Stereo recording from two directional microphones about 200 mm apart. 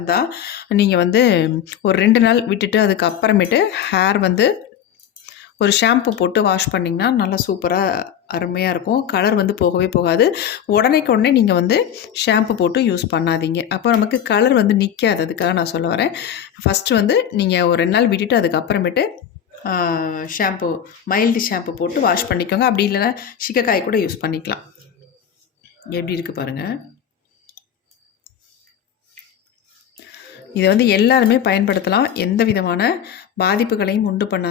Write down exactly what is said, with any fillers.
இருந்தால் நீங்கள் வந்து ஒரு ரெண்டு நாள் விட்டுட்டு அதுக்கப்புறமேட்டு ஹேர் வந்து ஒரு ஷாம்பு போட்டு வாஷ் பண்ணிங்கன்னா நல்லா சூப்பராக அருமையாக இருக்கும். கலர் வந்து போகவே போகாது. உடனேக்கு உடனே நீங்கள் வந்து ஷாம்பு போட்டு யூஸ் பண்ணாதீங்க. அப்போ நமக்கு கலர் வந்து நிற்காது. அதுக்காக நான் சொல்ல வரேன். ஃபஸ்ட்டு வந்து நீங்கள் ஒரு ரெண்டு நாள் விட்டுட்டு அதுக்கப்புறமேட்டு ஷாம்பு மைல்டு ஷாம்பு போட்டு வாஷ் பண்ணிக்கோங்க. அப்படி இல்லைன்னா சிக்கக்காய் கூட யூஸ் பண்ணிக்கலாம். எப்படி இருக்குது பாருங்கள். இதை வந்து எல்லாருமே பயன்படுத்தலாம். எந்த விதமான பாதிப்புகளையும் உண்டு பண்ணாது.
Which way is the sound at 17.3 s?
60° left (ahead or behind).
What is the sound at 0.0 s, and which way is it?
Speech, 50° left (ahead or behind).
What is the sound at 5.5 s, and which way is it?
Speech, 60° left (ahead or behind).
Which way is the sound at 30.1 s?
55° left (ahead or behind).